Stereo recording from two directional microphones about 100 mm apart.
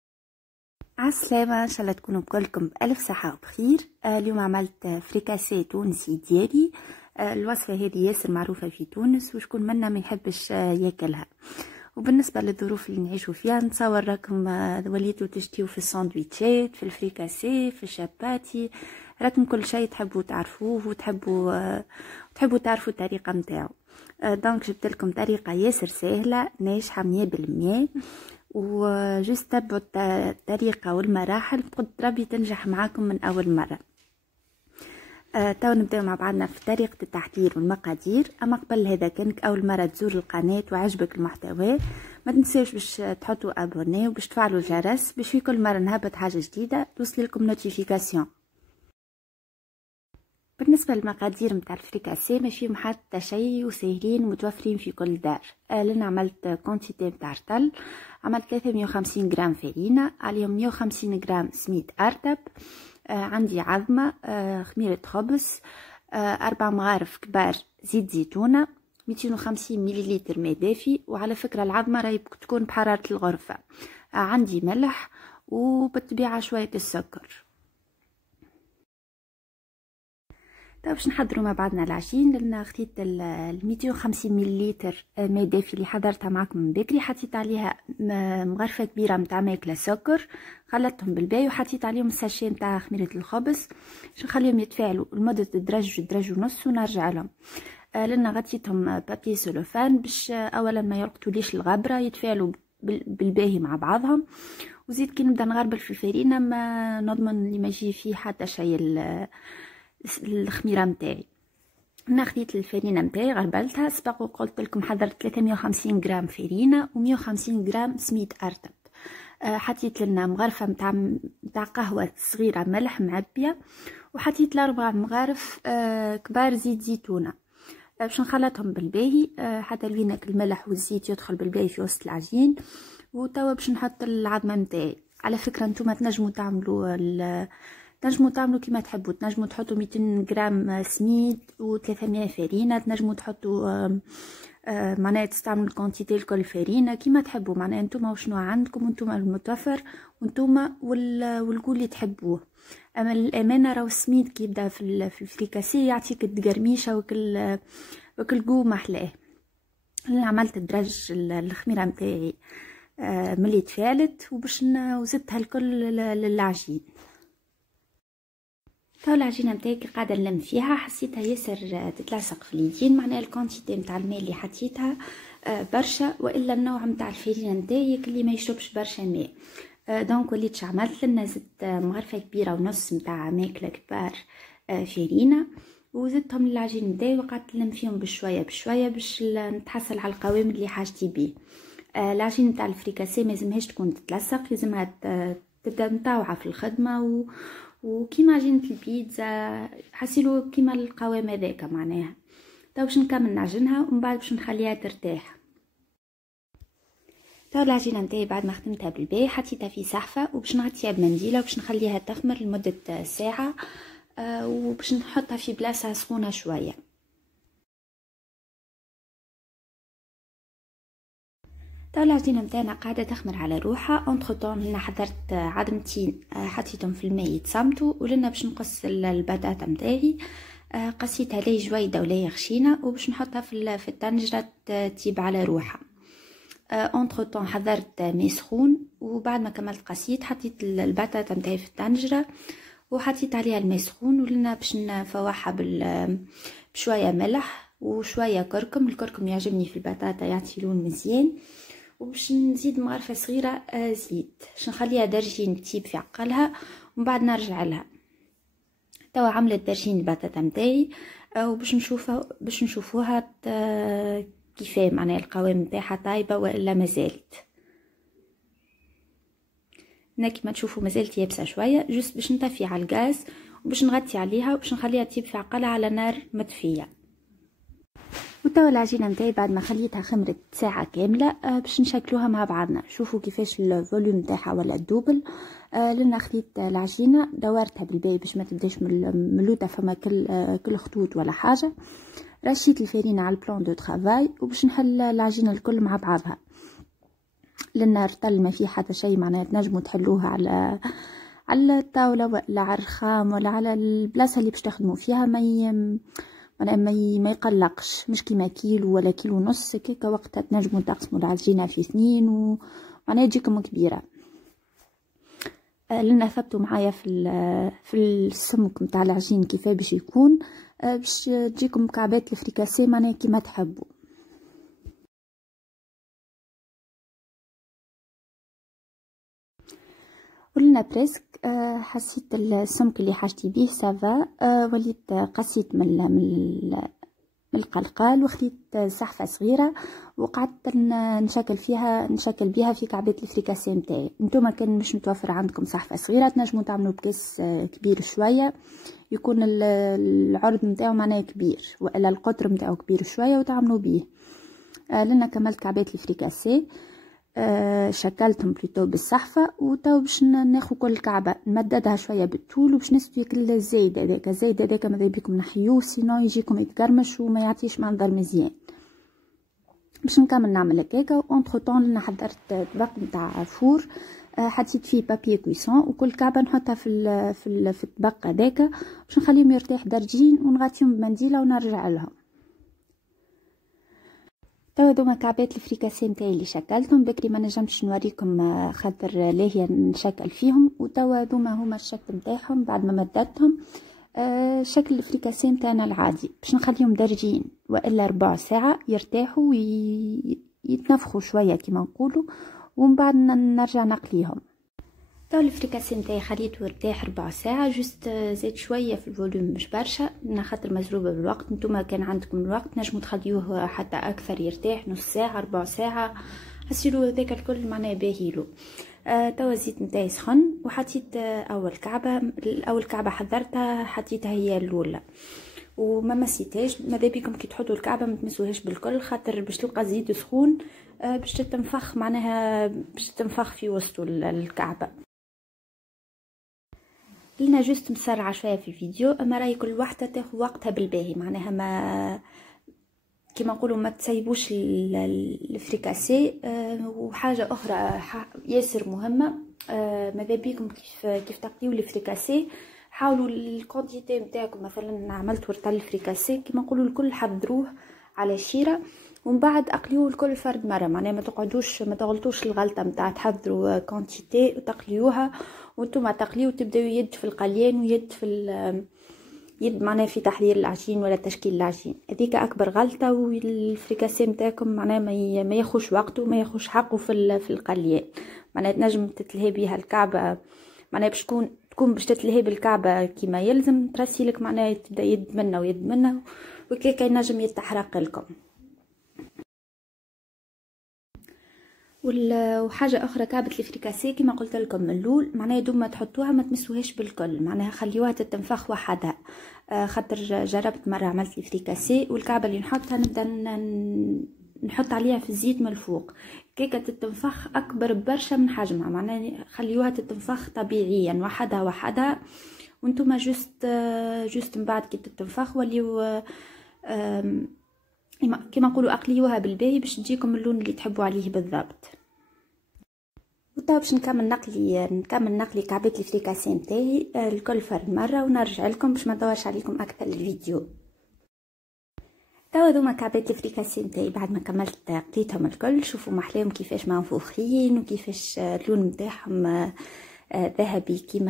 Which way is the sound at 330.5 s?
35° left (ahead or behind).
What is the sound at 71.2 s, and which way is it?
A woman's voice, 15° left (ahead or behind).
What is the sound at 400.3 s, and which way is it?
Speech, 45° left (ahead or behind).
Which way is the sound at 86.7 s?
25° left (ahead or behind).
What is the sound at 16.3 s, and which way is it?
Speech, 30° left (ahead or behind).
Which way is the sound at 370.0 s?
35° left (ahead or behind).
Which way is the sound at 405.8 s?
5° left (ahead or behind).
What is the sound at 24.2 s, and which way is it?
Speech, 30° left (ahead or behind).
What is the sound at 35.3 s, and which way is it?
Speech, 30° left (ahead or behind).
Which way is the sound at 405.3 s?
15° left (ahead or behind).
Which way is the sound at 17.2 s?
15° left (ahead or behind).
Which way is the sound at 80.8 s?
15° left (ahead or behind).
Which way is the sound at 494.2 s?
15° left (ahead or behind).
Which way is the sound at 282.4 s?
25° left (ahead or behind).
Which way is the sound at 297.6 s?
40° left (ahead or behind).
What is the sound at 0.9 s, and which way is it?
Speech, 30° left (ahead or behind).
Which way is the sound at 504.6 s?
15° left (ahead or behind).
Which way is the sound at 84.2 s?
25° left (ahead or behind).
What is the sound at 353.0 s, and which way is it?
Speech, 40° left (ahead or behind).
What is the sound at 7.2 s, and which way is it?
Speech, 25° left (ahead or behind).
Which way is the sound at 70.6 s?
5° left (ahead or behind).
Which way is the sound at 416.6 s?
Centre (ahead or behind).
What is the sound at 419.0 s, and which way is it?
Speech, 15° left (ahead or behind).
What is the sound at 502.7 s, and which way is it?
A woman's voice, 30° left (ahead or behind).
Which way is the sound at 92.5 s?
15° left (ahead or behind).